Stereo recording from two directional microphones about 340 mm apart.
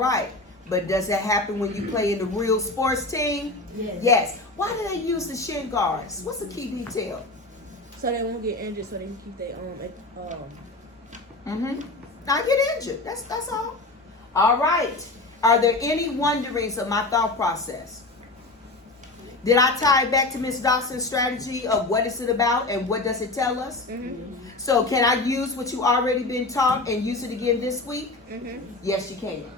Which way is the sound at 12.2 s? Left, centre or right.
Centre.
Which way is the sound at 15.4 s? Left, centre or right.
Centre.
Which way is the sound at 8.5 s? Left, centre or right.
Right.